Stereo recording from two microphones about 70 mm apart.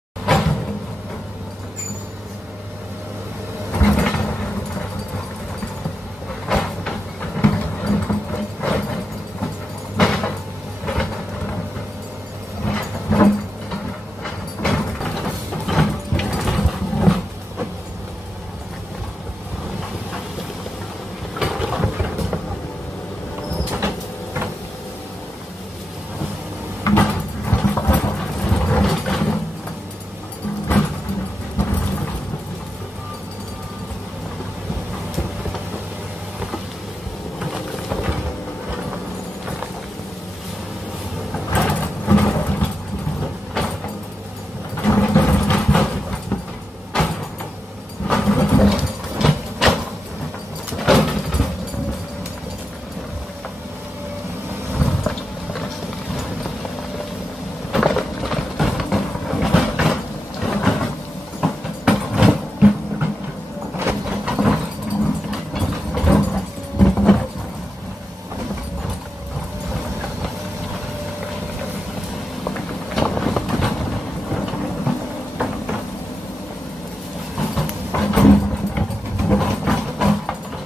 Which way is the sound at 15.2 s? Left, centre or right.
Centre.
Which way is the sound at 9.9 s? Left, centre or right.
Centre.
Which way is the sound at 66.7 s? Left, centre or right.
Centre.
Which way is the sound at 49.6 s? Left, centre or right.
Centre.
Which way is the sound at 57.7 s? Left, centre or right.
Centre.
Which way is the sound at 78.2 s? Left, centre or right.
Centre.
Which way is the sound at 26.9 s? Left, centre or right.
Left.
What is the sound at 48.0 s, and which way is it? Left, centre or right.
Train, centre.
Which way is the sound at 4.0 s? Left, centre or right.
Centre.